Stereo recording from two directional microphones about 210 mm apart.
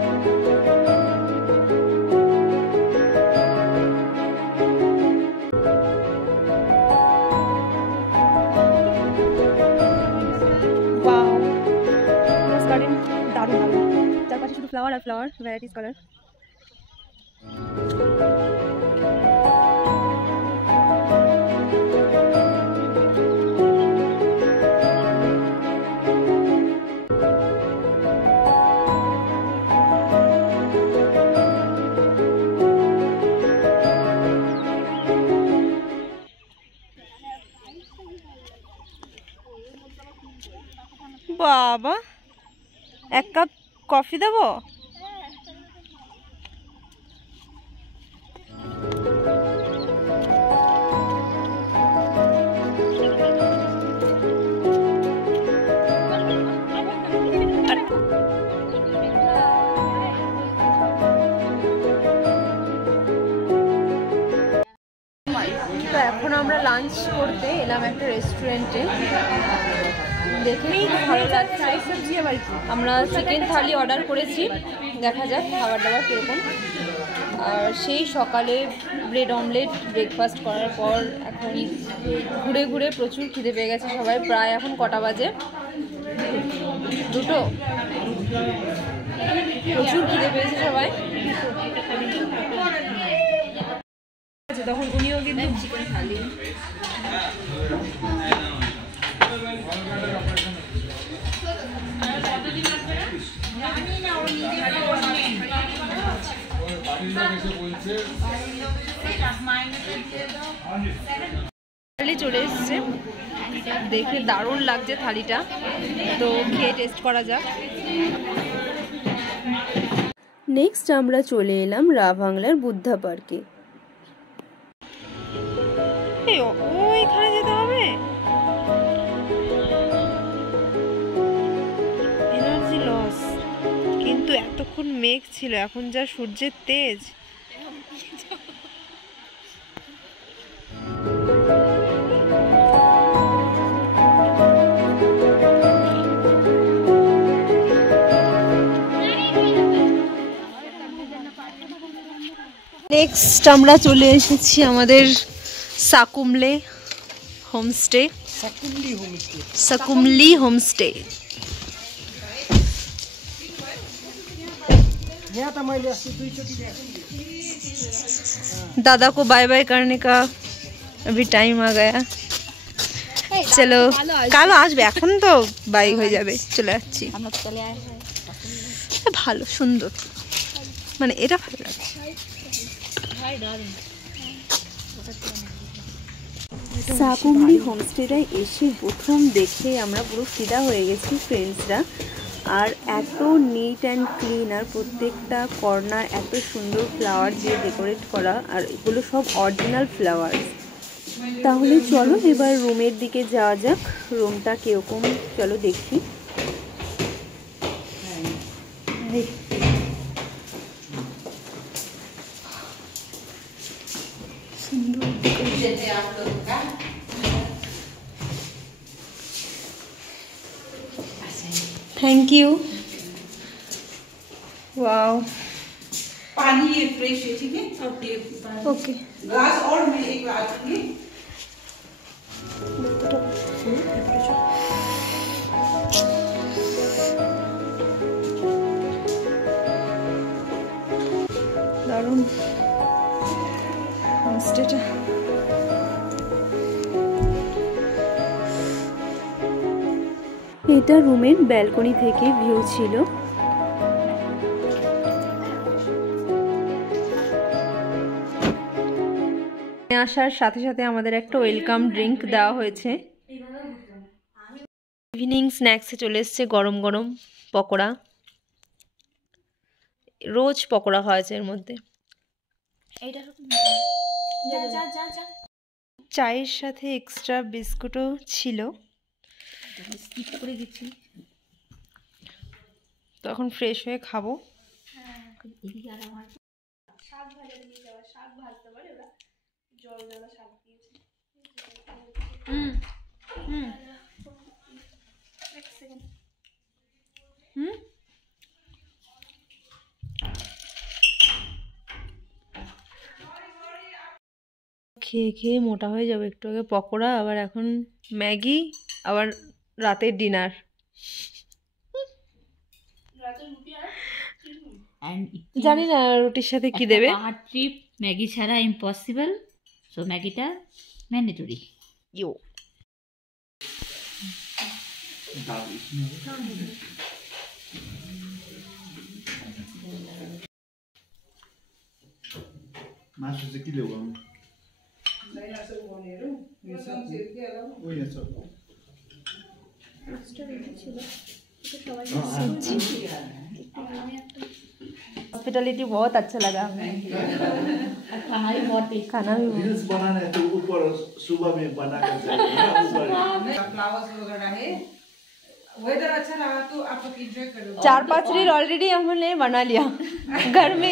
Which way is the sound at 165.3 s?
10° right (ahead or behind).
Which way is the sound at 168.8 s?
10° right (ahead or behind).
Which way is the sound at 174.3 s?
5° right (ahead or behind).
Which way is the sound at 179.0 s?
5° left (ahead or behind).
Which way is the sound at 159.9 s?
Centre (ahead or behind).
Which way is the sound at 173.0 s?
Centre (ahead or behind).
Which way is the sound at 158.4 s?
30° right (ahead or behind).